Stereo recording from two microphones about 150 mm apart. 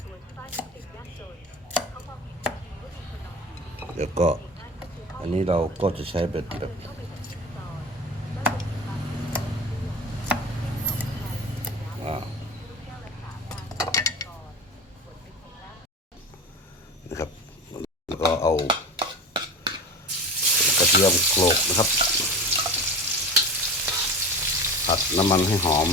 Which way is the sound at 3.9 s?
45° right (ahead or behind).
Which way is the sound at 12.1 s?
40° right (ahead or behind).